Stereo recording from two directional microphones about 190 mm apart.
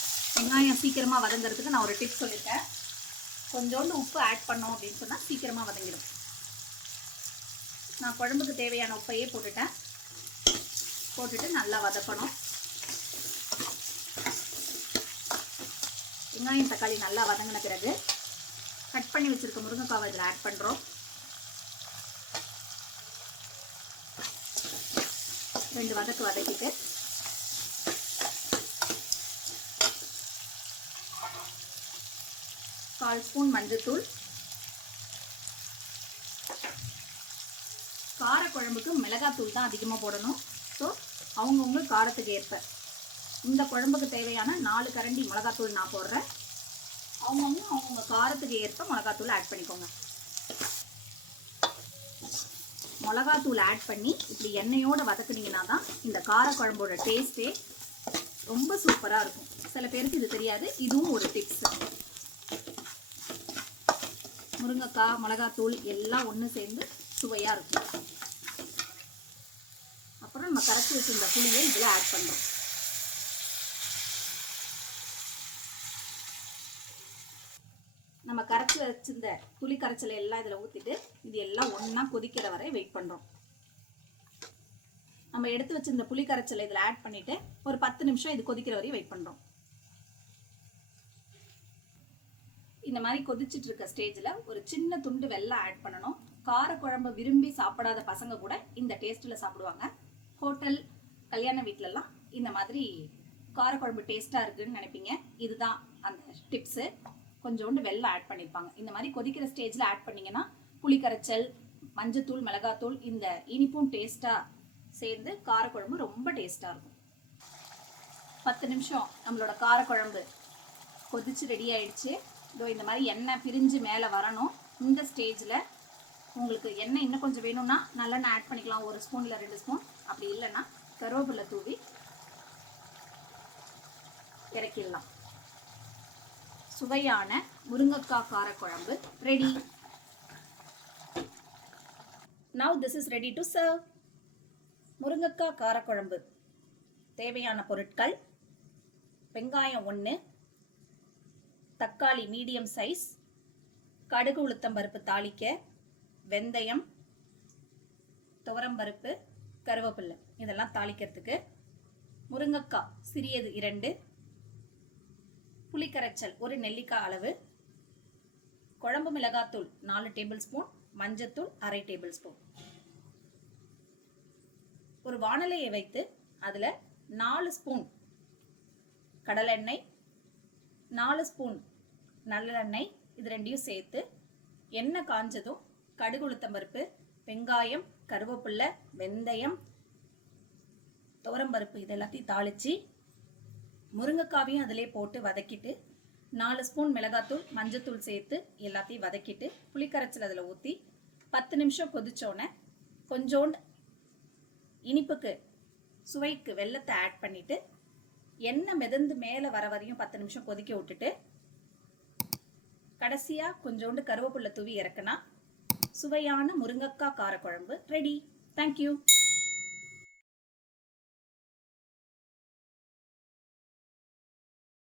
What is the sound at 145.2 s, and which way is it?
Speech, 30° left (ahead or behind).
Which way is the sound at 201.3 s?
30° left (ahead or behind).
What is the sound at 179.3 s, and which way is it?
A woman's voice, 30° left (ahead or behind).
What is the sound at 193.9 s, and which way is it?
A woman's voice, 35° left (ahead or behind).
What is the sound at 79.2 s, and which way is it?
A woman's voice, 25° left (ahead or behind).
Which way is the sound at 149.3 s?
30° left (ahead or behind).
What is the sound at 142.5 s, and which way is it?
Speech, 35° left (ahead or behind).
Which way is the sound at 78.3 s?
25° left (ahead or behind).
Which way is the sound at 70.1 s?
20° left (ahead or behind).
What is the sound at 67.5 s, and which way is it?
Stir, 20° left (ahead or behind).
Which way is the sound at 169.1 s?
35° left (ahead or behind).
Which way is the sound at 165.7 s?
40° left (ahead or behind).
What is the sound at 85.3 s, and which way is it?
A woman's voice, 25° left (ahead or behind).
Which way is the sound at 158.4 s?
35° left (ahead or behind).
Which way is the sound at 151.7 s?
30° left (ahead or behind).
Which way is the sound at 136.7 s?
10° left (ahead or behind).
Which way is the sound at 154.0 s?
35° left (ahead or behind).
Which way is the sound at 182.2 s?
35° left (ahead or behind).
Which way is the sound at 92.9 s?
30° left (ahead or behind).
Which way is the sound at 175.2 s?
35° left (ahead or behind).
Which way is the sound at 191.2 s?
30° left (ahead or behind).